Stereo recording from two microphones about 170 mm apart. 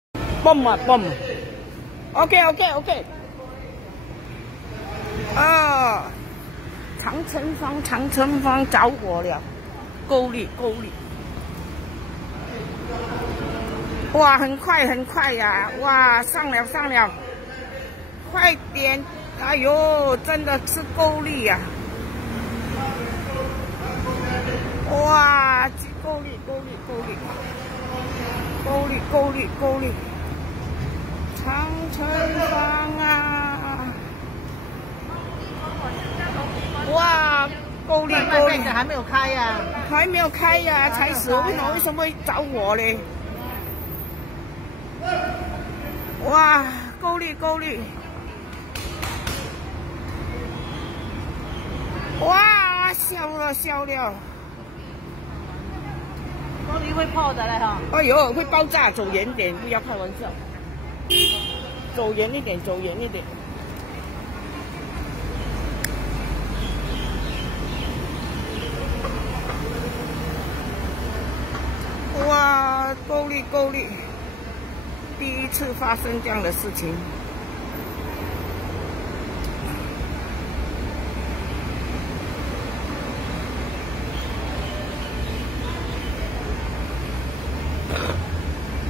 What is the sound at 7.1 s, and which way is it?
A woman's voice, 10° left (ahead or behind).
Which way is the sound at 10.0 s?
Centre (ahead or behind).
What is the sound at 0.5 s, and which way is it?
A woman's voice, 15° left (ahead or behind).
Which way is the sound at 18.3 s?
20° left (ahead or behind).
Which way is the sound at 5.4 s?
20° left (ahead or behind).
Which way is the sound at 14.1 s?
15° left (ahead or behind).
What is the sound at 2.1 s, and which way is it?
A woman's voice, 20° left (ahead or behind).